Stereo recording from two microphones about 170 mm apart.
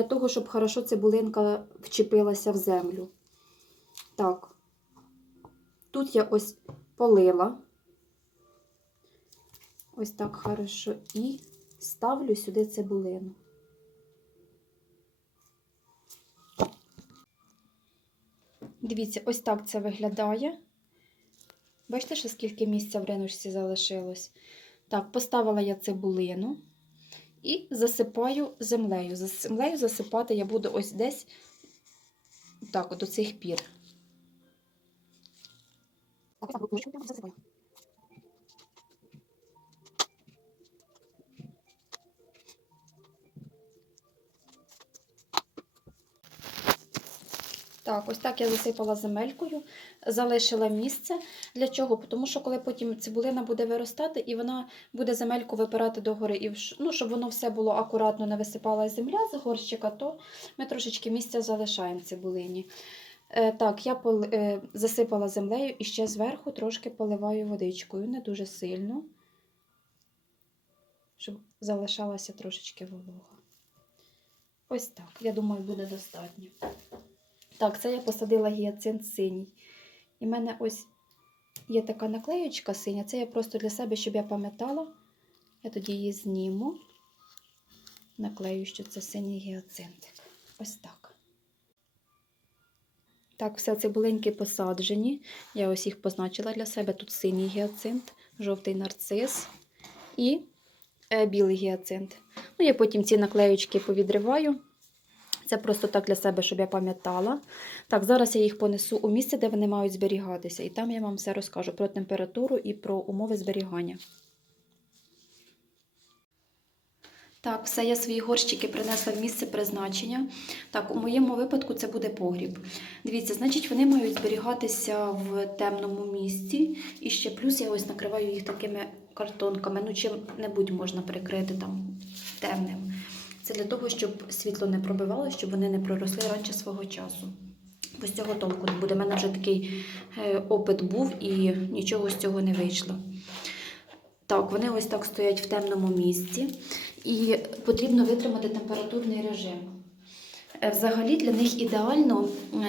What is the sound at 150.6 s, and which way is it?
A woman's voice, 10° left (ahead or behind).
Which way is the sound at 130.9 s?
5° left (ahead or behind).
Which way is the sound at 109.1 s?
5° left (ahead or behind).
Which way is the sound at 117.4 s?
Centre (ahead or behind).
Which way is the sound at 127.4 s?
20° left (ahead or behind).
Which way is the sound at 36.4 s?
5° left (ahead or behind).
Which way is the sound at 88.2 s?
Centre (ahead or behind).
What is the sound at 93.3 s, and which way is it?
Speech, 5° left (ahead or behind).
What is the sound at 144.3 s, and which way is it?
A woman's voice, centre (ahead or behind).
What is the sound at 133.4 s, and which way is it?
Speech, 20° left (ahead or behind).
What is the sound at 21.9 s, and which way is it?
Speech, 5° left (ahead or behind).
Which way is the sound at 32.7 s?
Centre (ahead or behind).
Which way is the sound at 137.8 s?
15° left (ahead or behind).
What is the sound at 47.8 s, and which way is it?
Speech, 5° left (ahead or behind).